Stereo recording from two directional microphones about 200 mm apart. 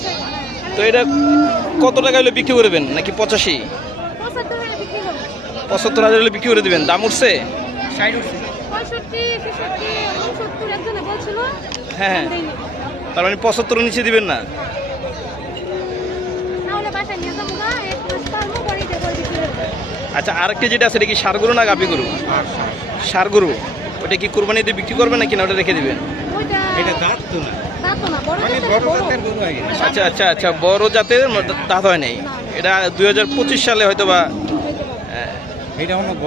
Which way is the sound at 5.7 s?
5° left (ahead or behind).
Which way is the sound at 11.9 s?
Centre (ahead or behind).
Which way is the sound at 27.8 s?
20° left (ahead or behind).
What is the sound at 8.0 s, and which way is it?
Speech, 60° left (ahead or behind).